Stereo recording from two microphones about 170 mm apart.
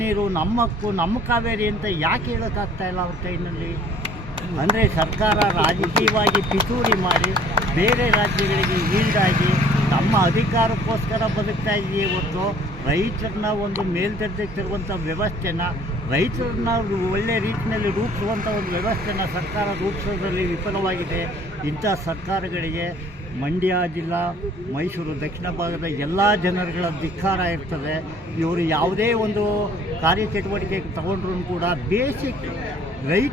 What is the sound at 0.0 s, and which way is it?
Speech, 15° right (ahead or behind).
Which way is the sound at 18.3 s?
55° right (ahead or behind).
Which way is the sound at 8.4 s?
65° right (ahead or behind).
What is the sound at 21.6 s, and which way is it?
A man's voice, 15° right (ahead or behind).